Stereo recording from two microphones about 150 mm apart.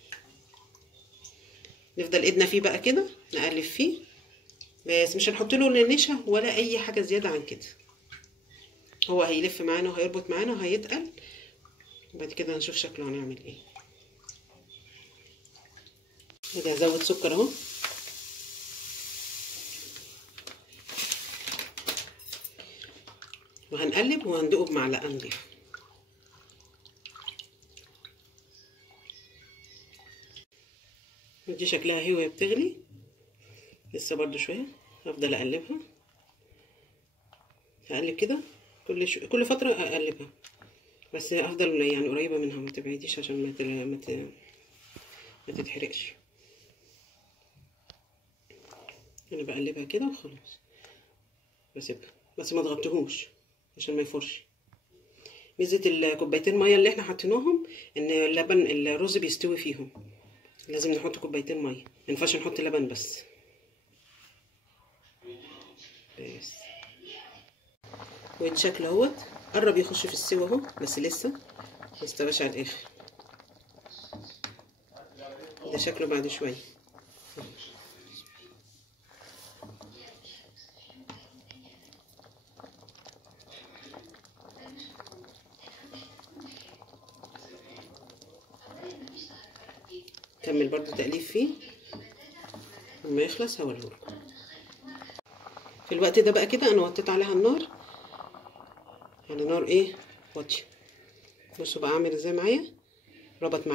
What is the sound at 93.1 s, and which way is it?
Speech, 65° left (ahead or behind).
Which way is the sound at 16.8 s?
55° left (ahead or behind).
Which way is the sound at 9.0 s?
60° left (ahead or behind).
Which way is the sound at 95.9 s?
70° left (ahead or behind).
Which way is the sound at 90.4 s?
65° left (ahead or behind).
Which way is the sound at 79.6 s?
25° left (ahead or behind).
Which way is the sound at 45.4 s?
75° left (ahead or behind).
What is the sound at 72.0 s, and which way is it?
Speech, 70° left (ahead or behind).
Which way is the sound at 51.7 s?
65° left (ahead or behind).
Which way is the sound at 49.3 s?
60° left (ahead or behind).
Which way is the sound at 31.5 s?
60° left (ahead or behind).